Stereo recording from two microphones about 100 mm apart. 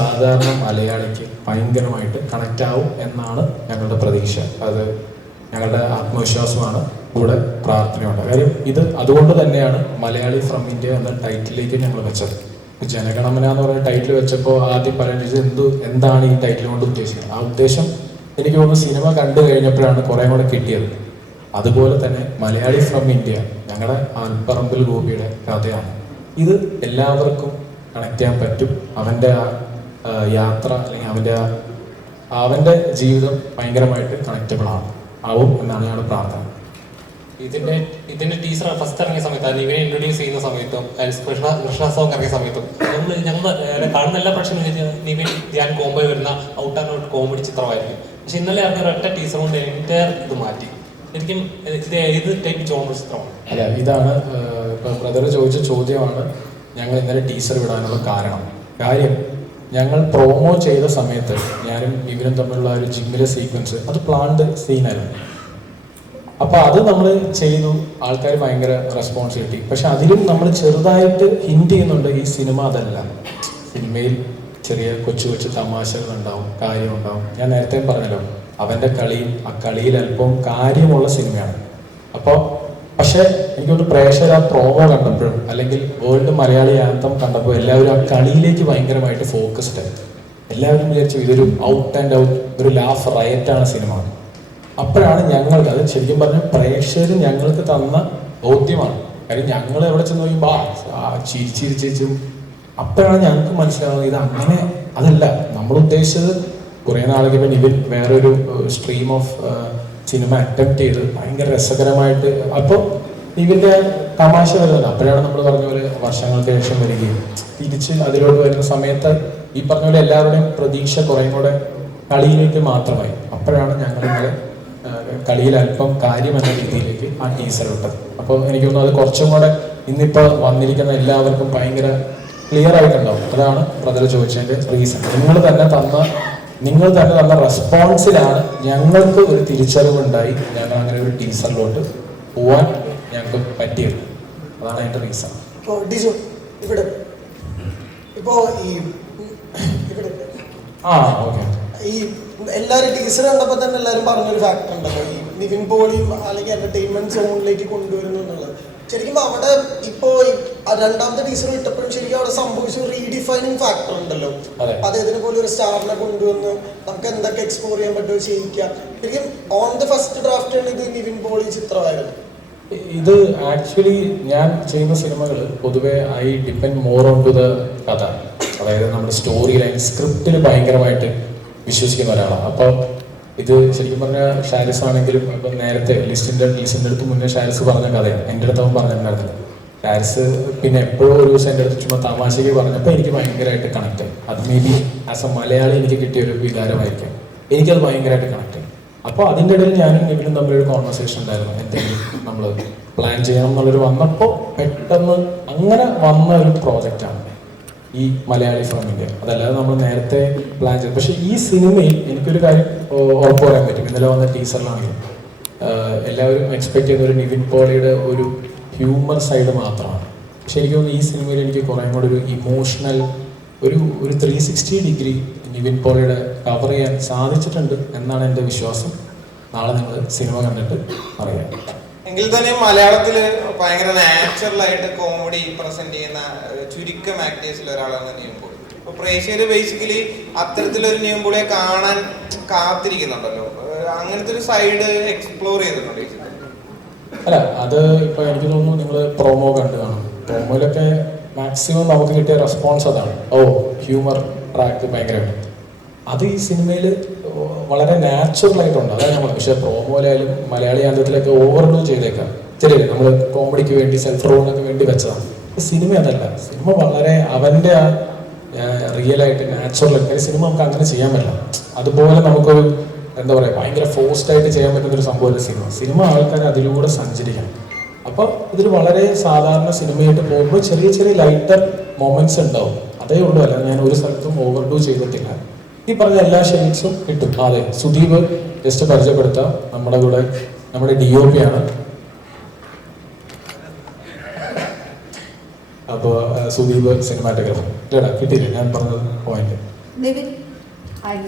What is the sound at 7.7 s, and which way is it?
A man's voice, 35° right (ahead or behind).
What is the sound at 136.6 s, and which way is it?
A man's voice, 30° right (ahead or behind).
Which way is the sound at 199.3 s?
30° right (ahead or behind).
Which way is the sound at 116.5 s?
35° right (ahead or behind).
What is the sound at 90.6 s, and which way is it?
A man's voice, 30° right (ahead or behind).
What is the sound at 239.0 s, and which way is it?
A man's voice, 35° right (ahead or behind).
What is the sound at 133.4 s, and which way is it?
A man's voice, 35° right (ahead or behind).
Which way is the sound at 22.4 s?
30° right (ahead or behind).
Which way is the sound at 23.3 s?
30° right (ahead or behind).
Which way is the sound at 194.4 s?
30° right (ahead or behind).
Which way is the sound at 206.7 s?
40° right (ahead or behind).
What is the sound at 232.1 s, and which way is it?
A man's voice, 30° right (ahead or behind).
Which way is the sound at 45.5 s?
30° right (ahead or behind).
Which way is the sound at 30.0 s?
30° right (ahead or behind).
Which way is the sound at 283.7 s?
30° right (ahead or behind).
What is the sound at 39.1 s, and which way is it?
A man's voice, 35° right (ahead or behind).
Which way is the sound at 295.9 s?
30° right (ahead or behind).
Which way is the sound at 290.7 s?
30° right (ahead or behind).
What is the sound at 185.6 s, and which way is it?
A man's voice, 30° right (ahead or behind).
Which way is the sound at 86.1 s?
30° right (ahead or behind).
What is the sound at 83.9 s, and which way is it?
A man's voice, 35° right (ahead or behind).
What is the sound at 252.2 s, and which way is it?
A man's voice, 30° right (ahead or behind).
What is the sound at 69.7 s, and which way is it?
A man's voice, 35° right (ahead or behind).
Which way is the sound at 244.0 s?
35° right (ahead or behind).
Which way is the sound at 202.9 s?
35° right (ahead or behind).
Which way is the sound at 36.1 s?
35° right (ahead or behind).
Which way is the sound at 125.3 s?
30° right (ahead or behind).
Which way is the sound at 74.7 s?
40° right (ahead or behind).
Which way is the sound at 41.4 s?
30° right (ahead or behind).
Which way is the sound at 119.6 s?
35° right (ahead or behind).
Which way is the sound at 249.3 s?
30° right (ahead or behind).